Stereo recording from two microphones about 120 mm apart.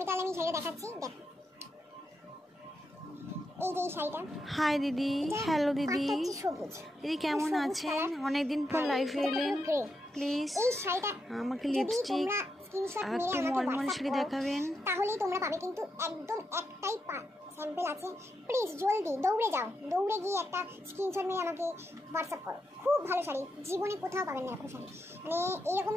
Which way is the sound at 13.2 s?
20° right (ahead or behind).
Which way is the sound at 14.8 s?
20° right (ahead or behind).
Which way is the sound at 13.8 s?
Centre (ahead or behind).